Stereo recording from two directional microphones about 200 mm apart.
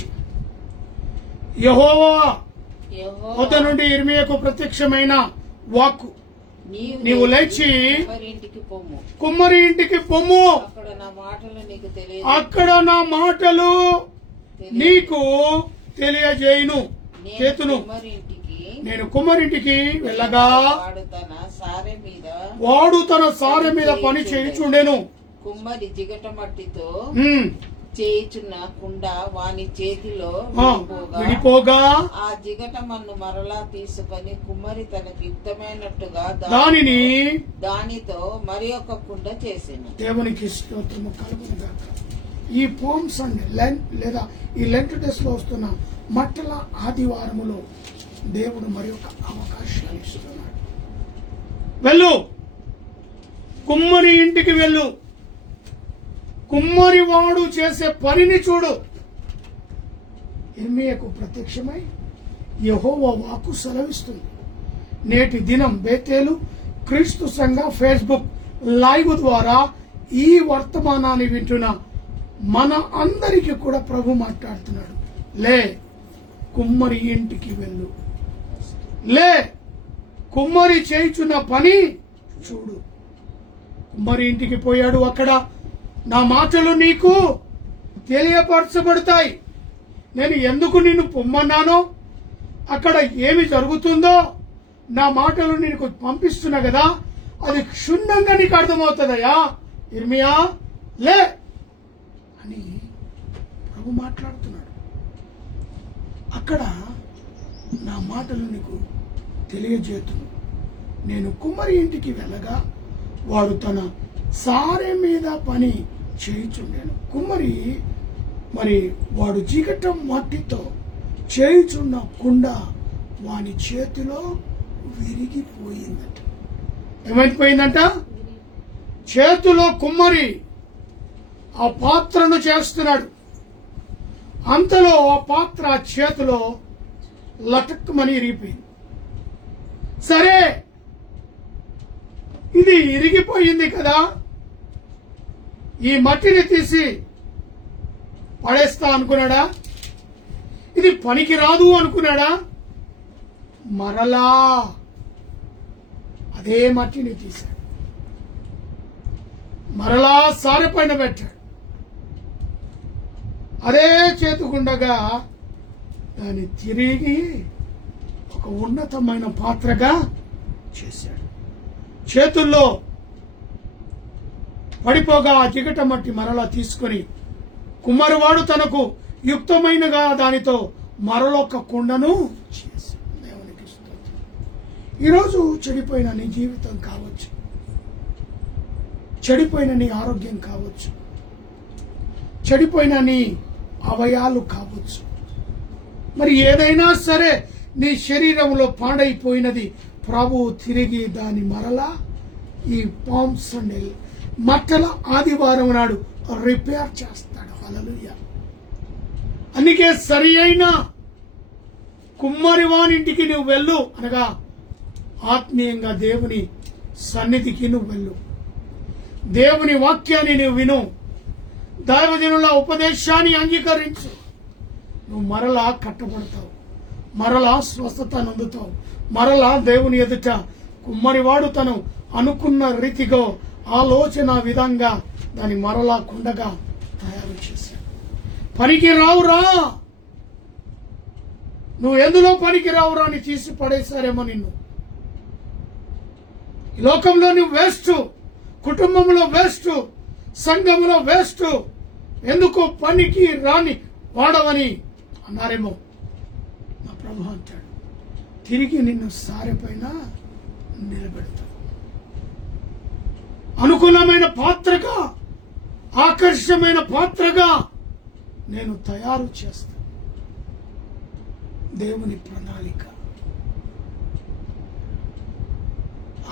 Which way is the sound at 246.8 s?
15° left (ahead or behind).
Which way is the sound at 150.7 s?
15° left (ahead or behind).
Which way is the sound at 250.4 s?
15° left (ahead or behind).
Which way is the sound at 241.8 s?
20° left (ahead or behind).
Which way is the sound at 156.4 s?
15° left (ahead or behind).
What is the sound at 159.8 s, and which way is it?
A woman's voice, 20° left (ahead or behind).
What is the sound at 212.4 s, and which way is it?
A man's voice, 15° left (ahead or behind).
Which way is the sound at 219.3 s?
15° left (ahead or behind).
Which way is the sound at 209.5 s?
20° left (ahead or behind).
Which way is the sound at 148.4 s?
20° left (ahead or behind).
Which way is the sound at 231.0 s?
20° left (ahead or behind).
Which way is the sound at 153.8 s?
15° left (ahead or behind).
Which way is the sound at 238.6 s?
20° left (ahead or behind).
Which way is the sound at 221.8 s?
15° left (ahead or behind).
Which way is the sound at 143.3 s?
15° left (ahead or behind).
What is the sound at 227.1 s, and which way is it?
A man's voice, 20° left (ahead or behind).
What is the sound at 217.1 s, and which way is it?
A man's voice, 15° left (ahead or behind).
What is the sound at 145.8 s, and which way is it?
A woman's voice, 15° left (ahead or behind).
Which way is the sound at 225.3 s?
15° left (ahead or behind).